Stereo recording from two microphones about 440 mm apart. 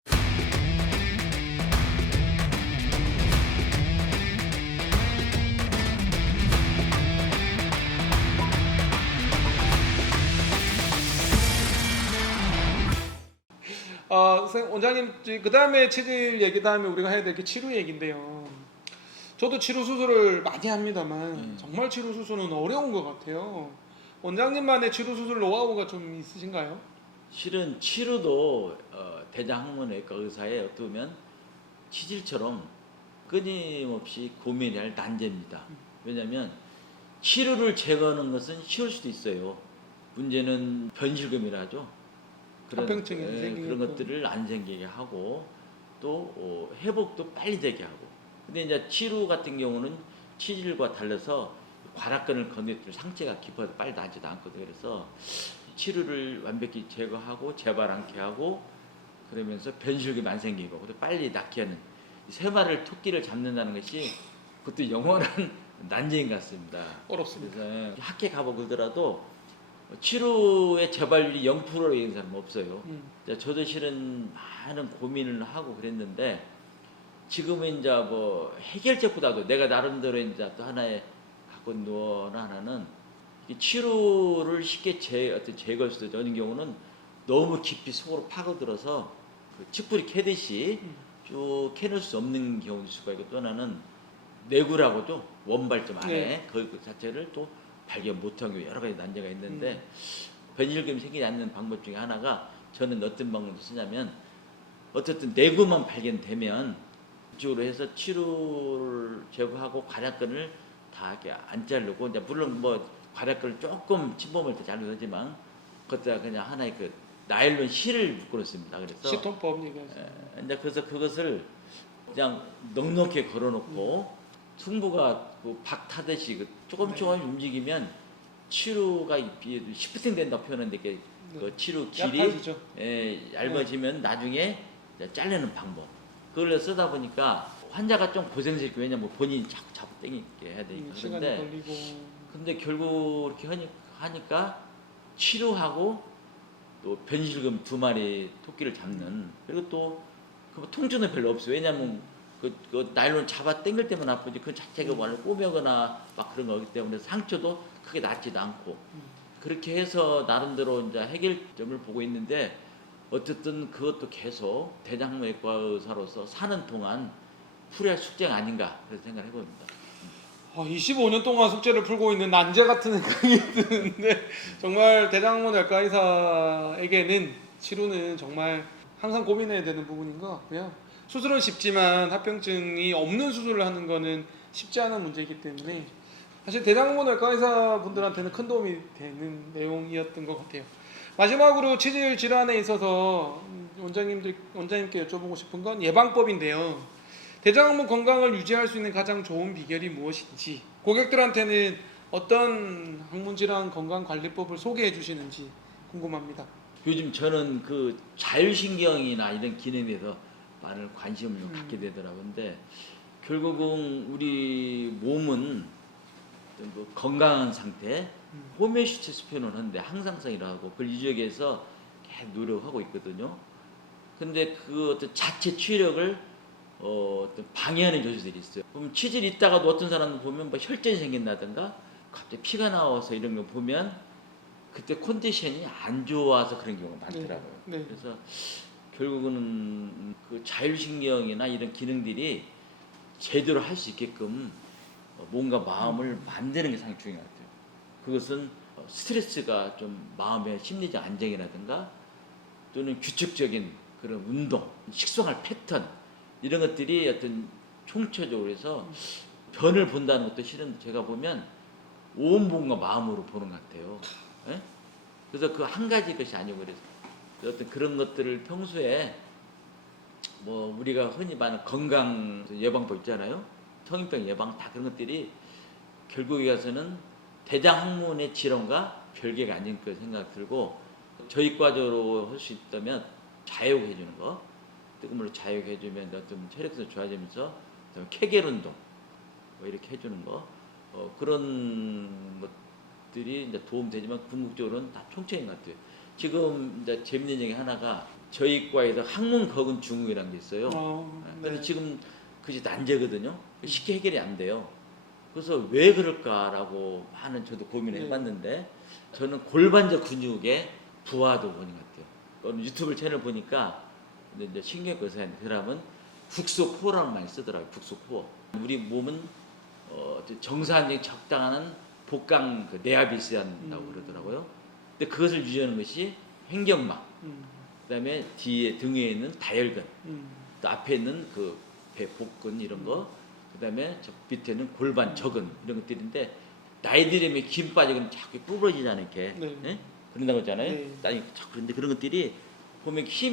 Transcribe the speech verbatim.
어, 원장님, 그 다음에 체질 얘기 다음에 우리가 해야 될 게 치료 얘기인데요. 저도 치료 수술을 많이 합니다만 음. 정말 치료 수술은 어려운 것 같아요. 원장님만의 치료 수술 노하우가 좀 있으신가요? 실은 치료도 어, 대장학문외과 의사에 어떻게 보면 치질처럼 끊임없이 고민해야 할 난제입니다. 왜냐하면 치료를 제거하는 것은 쉬울 수도 있어요. 문제는 변실금이라 하죠. 그런, 에, 그런 것들을 안 생기게 하고 또 어, 회복도 빨리 되게 하고. 근데 이제 치료 같은 경우는 치질과 달라서 관악근을 건드릴 상체가 깊어서 빨리 나지도 않거든요. 그래서 치료를 완벽히 제거하고 재발 않게 하고 그러면서 변실금이 안 생기고 빨리 낫게 하는 세 마리를 토끼를 잡는다는 것이 그것도 영원한 난제인 것 같습니다. 어렵습니다. 그래서 학회 가보더라도 치료의 재발률이 영 퍼센트인 사람은 없어요. 음. 저도 실은 많은 고민을 하고 그랬는데 지금은 이제 뭐 해결책보다도 내가 나름대로 이제 또 하나의 갖고 놓은 하나는 치료를 쉽게 제, 어떤 제거할 수 있죠. 어느 경우는 너무 깊이 속으로 파고들어서 그 칡뿌리 캐듯이 음. 쭉 캐낼 수 없는 경우도 있을 수가 있고 또 하나는 내구라고도 원발점 안에 네. 그 자체를 또 발견 못한 경우 여러 가지 난제가 있는데 음. 변실금이 생기지 않는 방법 중에 하나가 저는 어떤 방법을 쓰냐면 어쨌든 내구만 발견되면 이쪽으로 해서 치료를 제거하고 관악근을 다 이렇게 안 자르고 이제 물론 뭐 관악근을 조금 침범할 때 자르긴 하지만 그것도 그냥 하나의 그 나일론 실을 묶어놓습니다. 그래서 시통법 얘기하시죠. 이제 그래서 그것을 그냥 넉넉히 걸어놓고 음. 승부가 그 박 타듯이 그 조금 조금 네. 움직이면 치료가 시프팅 된다고 표현하는데 네. 그 치료 길이 예, 얇아지면 네. 나중에 자르는 방법 그걸 쓰다 보니까 환자가 좀 고생스럽게 왜냐면 본인이 자꾸 자꾸 땡기게 해야 되니까 음, 그런데 근데 결국 이렇게 하니까 치료하고 또 변실금 두 마리 토끼를 잡는 음. 그리고 또 그 통증은 별로 없어요. 왜냐면 음. 그, 그 나일론 잡아 당길 때만 아프지 그 자체가 뭐 음. 꼬매거나 막 그런 거기 때문에 상처도 크게 낫지도 않고 음. 그렇게 해서 나름대로 이제 해결점을 보고 있는데 어쨌든 그것도 계속 대장학문외과 의사로서 사는 동안 풀어야 할 숙제가 아닌가 그런 생각을 해봅니다. 어, 이십오 년 동안 숙제를 풀고 있는 난제 같은 생각이 드는데 정말 대장학문외과 의사에게는 치료는 정말 항상 고민해야 되는 부분인 것 같고요. 수술은 쉽지만 합병증이 없는 수술을 하는 거는 쉽지 않은 문제이기 때문에 사실 대장학문외과 의사분들한테는 큰 도움이 되는 내용이었던 것 같아요. 마지막으로 체질 질환에 있어서 원장님들 원장님께 여쭤보고 싶은 건 예방법인데요. 대장암 건강을 유지할 수 있는 가장 좋은 비결이 무엇인지, 고객들한테는 어떤 항문질환 건강관리법을 소개해 주시는지 궁금합니다. 요즘 저는 그 자율신경이나 이런 기능에 대해서 많은 관심을 음. 갖게 되더라고요. 근데 결국은 우리 몸은 뭐 건강한 상태, 음. 호메오스테이스 표현을 하는데 항상성이라고 그걸 이 지역에서 계속 노력하고 있거든요. 근데 그 어떤 자체 치료력을 어, 어떤 방해하는 요소들이 있어요. 그럼 치질이 있다가도 어떤 사람들 보면 뭐 혈전이 생긴다든가 갑자기 피가 나와서 이런 거 보면 그때 컨디션이 안 좋아서 그런 경우가 많더라고요. 네, 네. 그래서 결국은 그 자율신경이나 이런 기능들이 제대로 할 수 있게끔 뭔가 마음을 음. 만드는 게 상당히 중요한 것 같아요. 그것은 스트레스가 좀 마음의 심리적 안정이라든가 또는 규칙적인 그런 운동, 식생활 패턴 이런 것들이 어떤 총체적으로 해서 변을 본다는 것도 실은 제가 보면 온 몸과 마음으로 보는 것 같아요. 예? 그래서 그 한 가지 것이 아니고 그래서 어떤 그런 것들을 평소에 뭐 우리가 흔히 말하는 건강 예방법 있잖아요. 성인병 예방 다 그런 것들이 결국에 가서는 대장 항문의 질환과 별개가 아닌 그 생각 들고 저희 과적으로 할 수 있다면 자욕해주는 거, 뜨거운 물로 자욕해주면 어떤 혈액순환이 좋아지면서 케겔 운동 뭐 이렇게 해주는 거 어, 그런 것들이 이제 도움되지만 궁극적으로는 다 총체인 것 같아요. 지금 이제 재밌는 얘기 하나가 저희 과에서 항문 거근 증후군이라는 게 있어요. 어, 네. 그래서 지금 그게 난제거든요. 쉽게 해결이 안 돼요. 그래서 왜 그럴까라고 많은 저도 고민을 네. 해봤는데 저는 골반적 근육의 부하도 원인 같아요. 유튜브 채널 보니까 이제 신경외과 의사인데 그 사람은 국소코어라는 말 쓰더라고요. 국소코어. 우리 몸은 어, 정상적인 적당한 복강 그 내압이 있어야 한다고 음. 그러더라고요. 근데 그것을 유지하는 것이 횡격막, 음. 그다음에 뒤에 등에 있는 다혈근, 음. 또 앞에 있는 그 배 복근 이런 거, 그다음에 저 밑에는 골반 저근 이런 것들인데 나이 들면 김 빠지면 자꾸 구부러지잖아요, 이렇게. 네. 네? 그런다고 했잖아요. 네. 자꾸 그런데 그런 것들이 보면 힘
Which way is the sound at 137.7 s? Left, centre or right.
Left.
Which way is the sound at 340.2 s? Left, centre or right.
Centre.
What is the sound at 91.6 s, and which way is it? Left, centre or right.
A man's voice, left.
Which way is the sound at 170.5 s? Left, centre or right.
Centre.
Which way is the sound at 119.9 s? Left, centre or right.
Left.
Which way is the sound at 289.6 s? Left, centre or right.
Left.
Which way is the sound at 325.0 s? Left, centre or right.
Left.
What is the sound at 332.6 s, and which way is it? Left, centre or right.
Speech, left.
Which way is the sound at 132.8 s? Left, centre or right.
Left.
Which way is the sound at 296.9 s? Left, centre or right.
Left.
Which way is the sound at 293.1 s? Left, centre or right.
Left.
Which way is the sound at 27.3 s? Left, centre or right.
Left.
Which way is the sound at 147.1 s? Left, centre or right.
Left.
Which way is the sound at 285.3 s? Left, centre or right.
Left.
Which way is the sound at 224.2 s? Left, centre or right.
Left.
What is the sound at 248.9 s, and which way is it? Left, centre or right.
A man's voice, left.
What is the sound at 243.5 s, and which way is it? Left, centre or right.
A man's voice, left.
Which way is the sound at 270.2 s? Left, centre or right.
Left.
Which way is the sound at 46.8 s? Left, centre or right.
Left.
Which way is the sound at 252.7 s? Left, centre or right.
Left.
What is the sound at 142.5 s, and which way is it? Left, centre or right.
Speech, left.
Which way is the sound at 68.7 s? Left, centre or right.
Left.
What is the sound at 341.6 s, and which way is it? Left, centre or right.
Speech, left.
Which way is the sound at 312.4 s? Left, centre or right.
Left.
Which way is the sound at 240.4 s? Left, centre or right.
Left.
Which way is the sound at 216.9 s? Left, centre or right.
Left.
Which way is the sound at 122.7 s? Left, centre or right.
Left.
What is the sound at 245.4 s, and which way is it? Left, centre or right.
A man's voice, left.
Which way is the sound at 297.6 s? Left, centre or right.
Left.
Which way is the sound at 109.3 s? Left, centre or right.
Left.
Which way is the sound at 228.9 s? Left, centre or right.
Left.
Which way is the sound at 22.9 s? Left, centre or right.
Centre.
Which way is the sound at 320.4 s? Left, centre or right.
Left.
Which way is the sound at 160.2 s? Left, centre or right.
Left.